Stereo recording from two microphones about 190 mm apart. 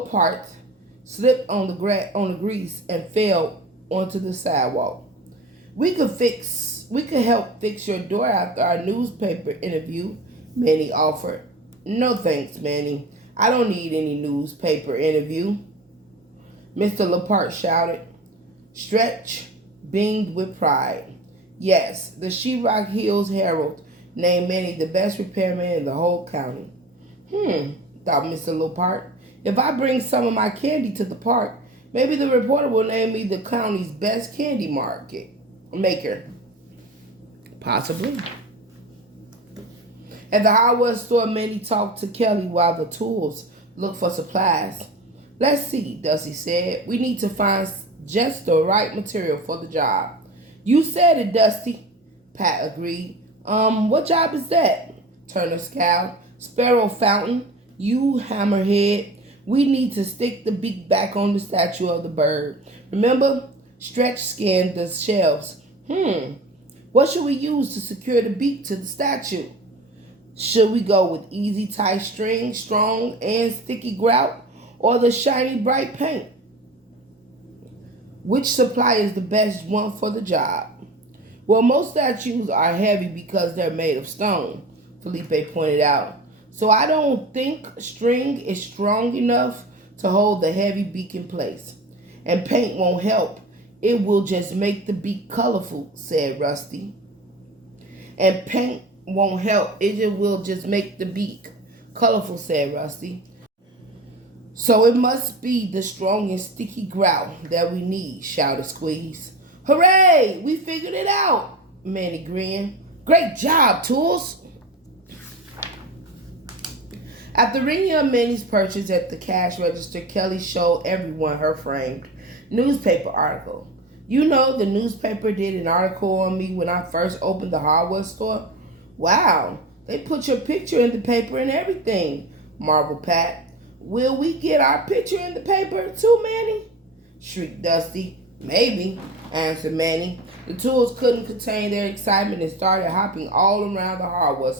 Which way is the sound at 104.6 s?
50° right (ahead or behind).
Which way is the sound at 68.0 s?
45° right (ahead or behind).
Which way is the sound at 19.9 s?
40° right (ahead or behind).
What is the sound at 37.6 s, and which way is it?
Speech, 60° right (ahead or behind).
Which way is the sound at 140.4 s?
40° right (ahead or behind).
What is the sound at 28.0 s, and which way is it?
Speech, 40° right (ahead or behind).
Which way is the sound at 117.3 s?
50° right (ahead or behind).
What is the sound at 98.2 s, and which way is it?
A woman's voice, 40° right (ahead or behind).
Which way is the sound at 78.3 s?
45° right (ahead or behind).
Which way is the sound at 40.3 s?
45° right (ahead or behind).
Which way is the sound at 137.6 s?
40° right (ahead or behind).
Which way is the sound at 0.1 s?
40° right (ahead or behind).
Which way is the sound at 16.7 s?
40° right (ahead or behind).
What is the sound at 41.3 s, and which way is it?
A woman's voice, 30° right (ahead or behind).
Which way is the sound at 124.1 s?
45° right (ahead or behind).